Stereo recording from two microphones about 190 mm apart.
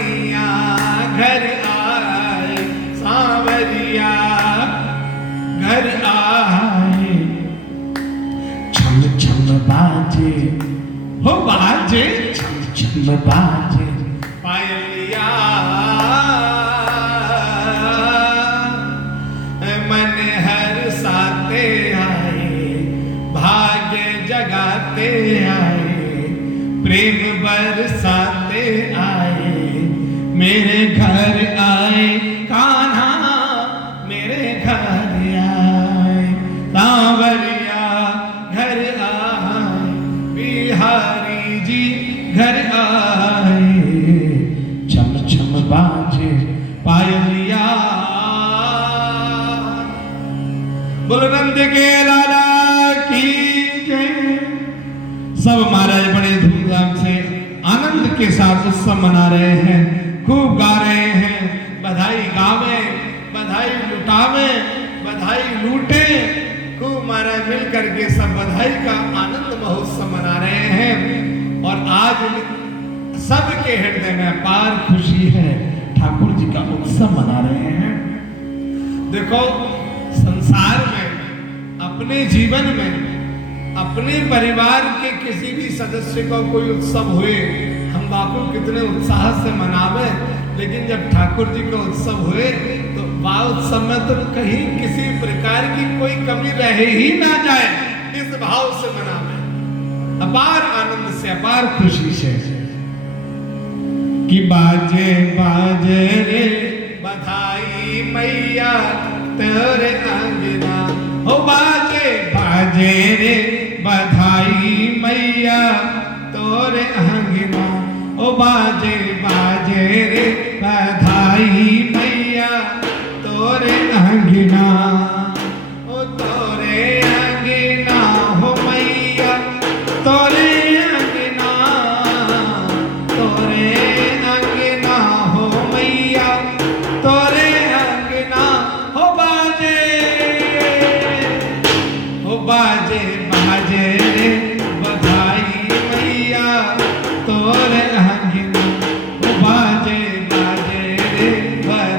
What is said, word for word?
घर आए सांवरिया घर आए छम छम बाजे हो बाजे छम छम बाजे पायलिया मन हर साते आए भाग्य जगाते आए प्रेम बरसाते आए मेरे घर आए कान्हा मेरे घर आए सांवरिया घर आए बिहारी जी घर आए छम छम बाजे पायलिया बोलो नंद के लाला की जय। सब महाराज बड़े धूमधाम से आनंद के साथ उत्सव मना रहे हैं, खूब गा रहे हैं, बधाई गावे बधाई लुटावे बधाई लूटे, खूब महाराज मिल करके सब बधाई का आनंद महोत्सव मना रहे हैं। और आज सबके हृदय में अपार खुशी है, ठाकुर जी का उत्सव मना रहे हैं। देखो संसार में अपने जीवन में अपने परिवार के किसी भी सदस्य को कोई उत्सव हुए हम बापू कितने उत्साह से मनावे, लेकिन जब ठाकुर जी का उत्सव हुए तो वह उत्सव में तो कहीं किसी प्रकार की कोई कमी रहे ही ना जाए, इस भाव से मनावे, अपार आनंद से अपार खुशी से। कि बाजे बाजे रे बधाई मैया तेरे अंगना हो बाजे बाजे रे बधाई मैया तोरे अंगना ओ बाजे बाजे रे बधाई मैया तोरे अंगना ओ तोरे अंगना हो मैया तोरे अंगना तोरे अंगना हो मैया तोरे अंगना हो बाजे हो बाजे बाजे रे बधाई मैया तोरे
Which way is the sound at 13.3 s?
40° left (ahead or behind).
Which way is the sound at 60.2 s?
40° left (ahead or behind).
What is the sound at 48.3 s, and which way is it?
Chant, 40° left (ahead or behind).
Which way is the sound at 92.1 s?
40° left (ahead or behind).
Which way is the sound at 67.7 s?
40° left (ahead or behind).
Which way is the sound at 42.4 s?
40° left (ahead or behind).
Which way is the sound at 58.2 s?
40° left (ahead or behind).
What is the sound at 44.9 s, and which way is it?
Music, 40° left (ahead or behind).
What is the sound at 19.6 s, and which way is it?
Music, 40° left (ahead or behind).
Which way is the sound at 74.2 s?
40° left (ahead or behind).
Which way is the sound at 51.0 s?
40° left (ahead or behind).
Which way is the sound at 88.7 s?
40° left (ahead or behind).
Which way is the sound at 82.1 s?
40° left (ahead or behind).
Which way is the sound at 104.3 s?
40° left (ahead or behind).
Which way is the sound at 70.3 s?
40° left (ahead or behind).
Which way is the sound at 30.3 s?
40° left (ahead or behind).